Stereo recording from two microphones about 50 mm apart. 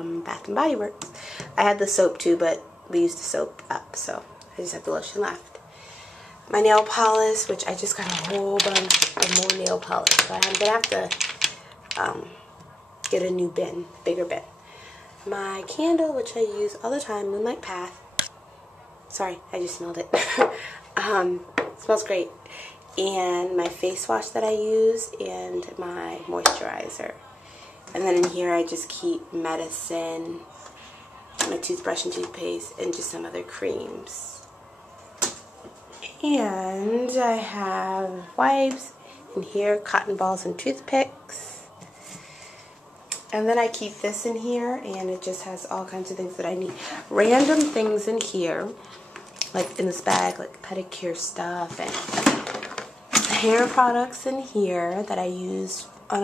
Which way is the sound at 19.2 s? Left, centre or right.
Right.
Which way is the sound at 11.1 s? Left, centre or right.
Centre.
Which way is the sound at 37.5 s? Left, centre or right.
Right.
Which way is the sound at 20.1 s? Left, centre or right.
Centre.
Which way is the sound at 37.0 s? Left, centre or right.
Right.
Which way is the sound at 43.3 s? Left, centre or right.
Centre.